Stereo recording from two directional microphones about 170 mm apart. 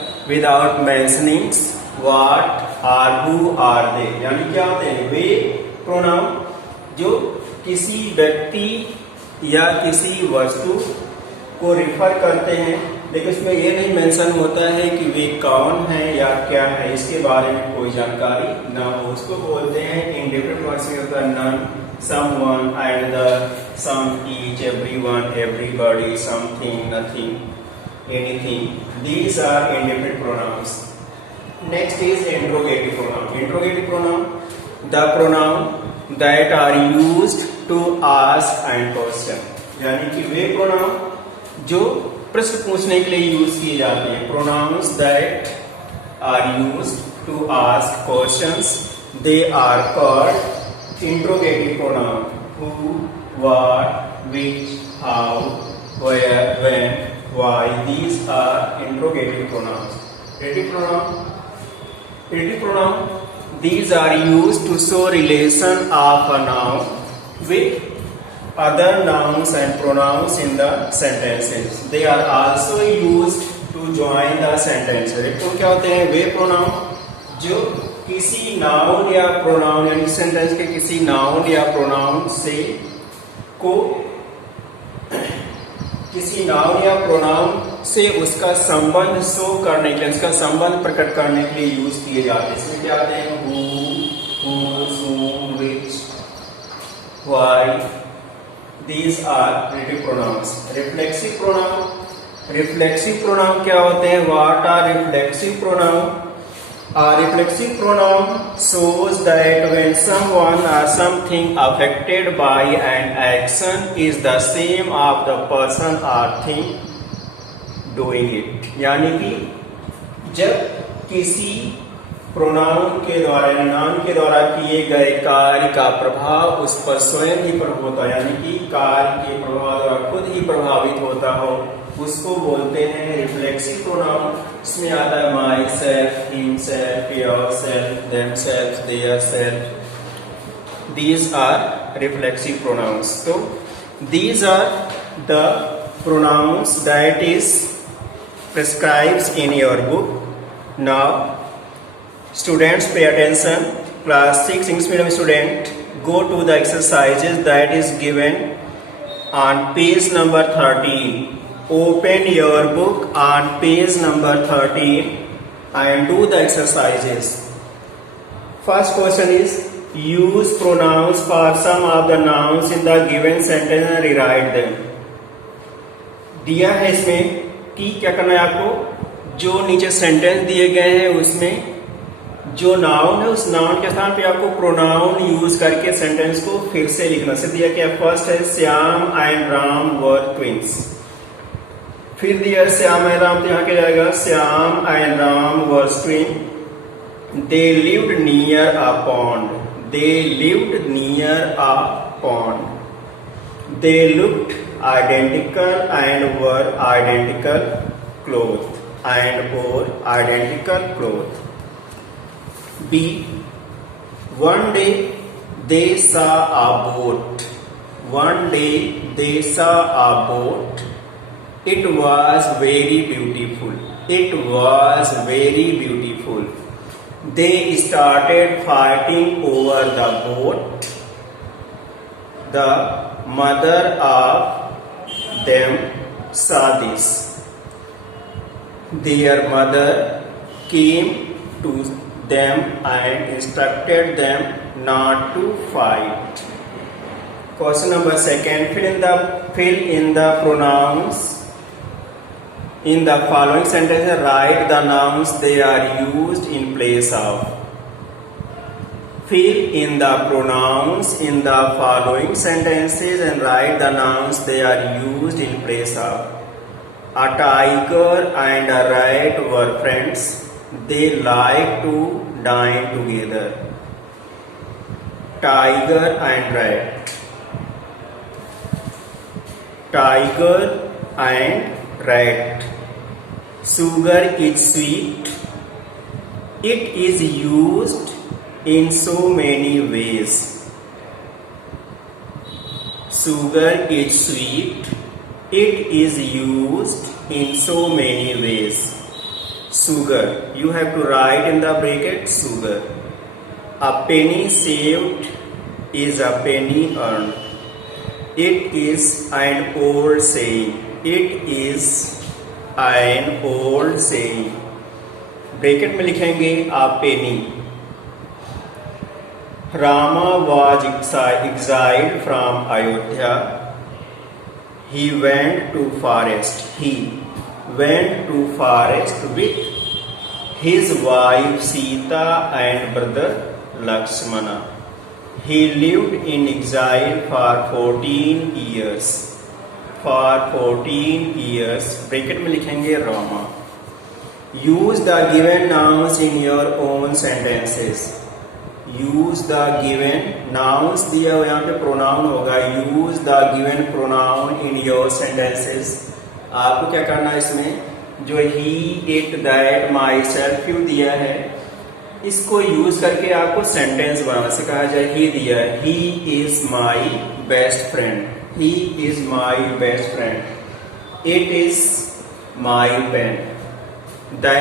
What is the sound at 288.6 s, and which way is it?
A man's voice, 10° left (ahead or behind).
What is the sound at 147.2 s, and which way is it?
A man's voice, centre (ahead or behind).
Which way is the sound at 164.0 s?
15° left (ahead or behind).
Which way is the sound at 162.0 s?
5° left (ahead or behind).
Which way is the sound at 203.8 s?
10° left (ahead or behind).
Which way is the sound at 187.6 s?
10° left (ahead or behind).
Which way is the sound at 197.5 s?
10° left (ahead or behind).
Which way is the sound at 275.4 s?
20° left (ahead or behind).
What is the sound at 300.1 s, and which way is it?
A man's voice, 10° left (ahead or behind).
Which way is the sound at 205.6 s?
15° left (ahead or behind).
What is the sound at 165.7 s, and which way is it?
Speech, 20° left (ahead or behind).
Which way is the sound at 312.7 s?
5° left (ahead or behind).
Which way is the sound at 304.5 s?
10° left (ahead or behind).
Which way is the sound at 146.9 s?
20° right (ahead or behind).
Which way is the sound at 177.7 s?
10° left (ahead or behind).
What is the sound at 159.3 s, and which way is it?
A man's voice, centre (ahead or behind).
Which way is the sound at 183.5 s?
10° left (ahead or behind).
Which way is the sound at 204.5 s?
10° left (ahead or behind).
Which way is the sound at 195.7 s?
10° left (ahead or behind).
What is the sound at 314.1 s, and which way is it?
Speech, 15° left (ahead or behind).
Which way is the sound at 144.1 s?
Centre (ahead or behind).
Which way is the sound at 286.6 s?
10° left (ahead or behind).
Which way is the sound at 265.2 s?
15° left (ahead or behind).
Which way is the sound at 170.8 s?
10° left (ahead or behind).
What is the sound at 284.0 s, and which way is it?
A man's voice, 10° left (ahead or behind).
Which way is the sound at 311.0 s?
15° left (ahead or behind).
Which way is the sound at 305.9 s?
10° left (ahead or behind).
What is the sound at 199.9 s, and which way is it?
A man's voice, 15° left (ahead or behind).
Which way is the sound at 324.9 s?
5° left (ahead or behind).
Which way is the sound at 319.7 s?
Centre (ahead or behind).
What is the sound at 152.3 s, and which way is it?
A man's voice, centre (ahead or behind).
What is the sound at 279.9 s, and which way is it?
Mantra, 10° left (ahead or behind).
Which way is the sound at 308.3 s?
10° left (ahead or behind).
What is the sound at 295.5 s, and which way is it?
A man's voice, 10° left (ahead or behind).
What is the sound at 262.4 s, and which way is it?
A woman's voice, 15° left (ahead or behind).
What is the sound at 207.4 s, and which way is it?
A man's voice, 15° left (ahead or behind).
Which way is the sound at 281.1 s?
10° left (ahead or behind).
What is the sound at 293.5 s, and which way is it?
A man's voice, 10° left (ahead or behind).